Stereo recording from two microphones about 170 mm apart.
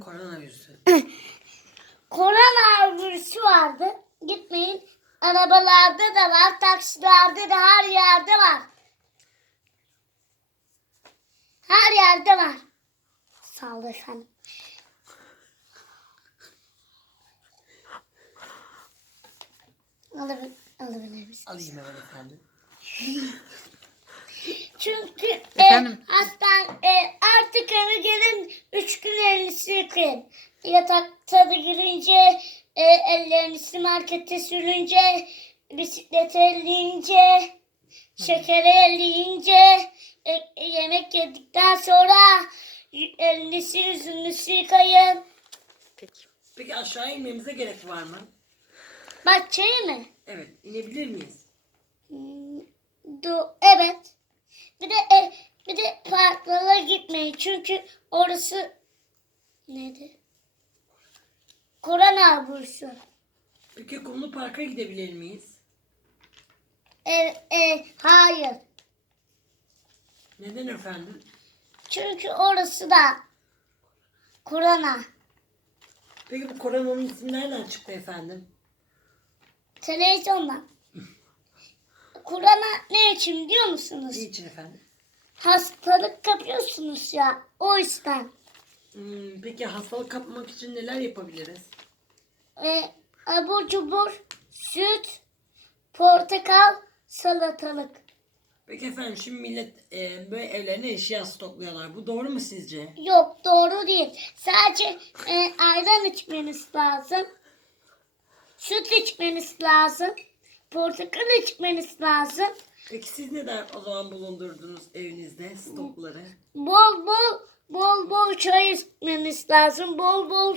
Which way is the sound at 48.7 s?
5° right (ahead or behind).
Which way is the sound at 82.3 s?
25° right (ahead or behind).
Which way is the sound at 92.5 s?
15° right (ahead or behind).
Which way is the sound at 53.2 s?
15° right (ahead or behind).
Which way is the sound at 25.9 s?
30° right (ahead or behind).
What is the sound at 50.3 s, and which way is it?
Speech, 15° right (ahead or behind).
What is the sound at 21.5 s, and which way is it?
Speech, 20° right (ahead or behind).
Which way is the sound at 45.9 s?
Centre (ahead or behind).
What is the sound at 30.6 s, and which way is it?
Child singing, 20° right (ahead or behind).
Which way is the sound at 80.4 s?
20° right (ahead or behind).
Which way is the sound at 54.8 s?
25° right (ahead or behind).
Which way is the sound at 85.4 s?
20° right (ahead or behind).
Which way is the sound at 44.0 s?
25° right (ahead or behind).